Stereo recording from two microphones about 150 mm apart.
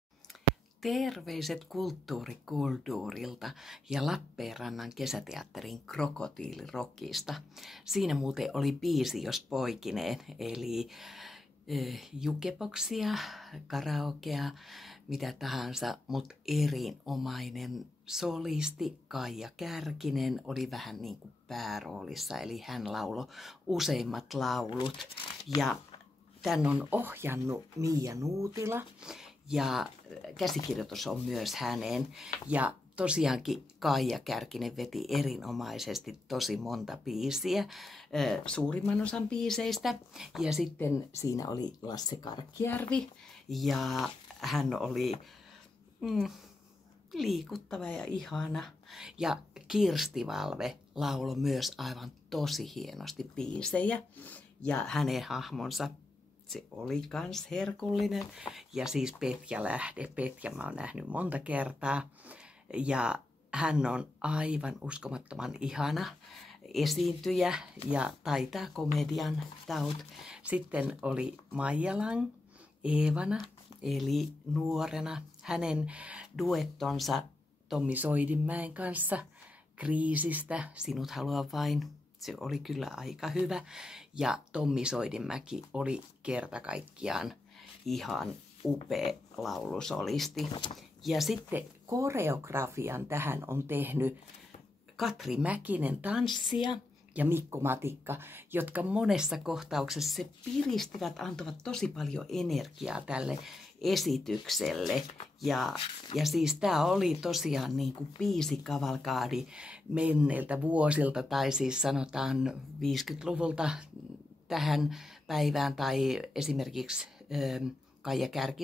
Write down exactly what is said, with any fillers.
Terveiset Kulttuuri-Kulttuurilta ja Lappeenrannan kesäteatterin Krokotiilirokista. Siinä muuten oli biisi jos poikineen, eli äh, jukeboksia, karaokea, mitä tahansa, mutta erinomainen solisti Kaija Kärkinen oli vähän niin kuin pääroolissa, eli hän lauloi useimmat laulut. Ja tän on ohjannut Miia Nuutila. Ja käsikirjoitus on myös häneen. Ja tosiaankin Kaija Kärkinen veti erinomaisesti tosi monta biisiä, suurimman osan biiseistä. Ja sitten siinä oli Lasse Karkkijärvi ja hän oli mm, liikuttava ja ihana. Ja Kirsti Valve lauloi myös aivan tosi hienosti biisejä ja hänen hahmonsa. Se oli kans herkullinen. Ja siis Petja Lähde. Petja mä oon nähnyt monta kertaa. Ja hän on aivan uskomattoman ihana esiintyjä ja taitaa komedian taut. Sitten oli Maija Lang Eevana, eli nuorena. Hänen duettonsa Tommi Soidinmäen kanssa Kriisistä, Sinut haluan vain. Se oli kyllä aika hyvä. Ja Tommi Soidinmäki oli kerta kaikkiaan ihan upea laulusolisti. Ja sitten koreografian tähän on tehnyt Katri Mäkinen tanssia ja Mikko Matikka, jotka monessa kohtauksessa se piristivät, antavat tosi paljon energiaa tälle esitykselle. Ja, ja siis tämä oli tosiaan niin kuin biisikavalkaadi menneiltä vuosilta, tai siis sanotaan viisikymmentäluvulta tähän päivään, tai esimerkiksi ähm, Kaija Kärkinen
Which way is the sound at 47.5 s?
Centre (ahead or behind).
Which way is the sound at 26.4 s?
5° right (ahead or behind).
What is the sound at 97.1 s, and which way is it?
Speech, 15° right (ahead or behind).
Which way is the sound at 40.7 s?
15° left (ahead or behind).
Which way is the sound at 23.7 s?
Centre (ahead or behind).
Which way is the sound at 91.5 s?
20° right (ahead or behind).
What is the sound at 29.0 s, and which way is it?
Speech, 5° right (ahead or behind).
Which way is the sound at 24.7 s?
35° left (ahead or behind).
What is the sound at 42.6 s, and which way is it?
Speech, 15° left (ahead or behind).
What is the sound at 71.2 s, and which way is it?
Speech, 10° right (ahead or behind).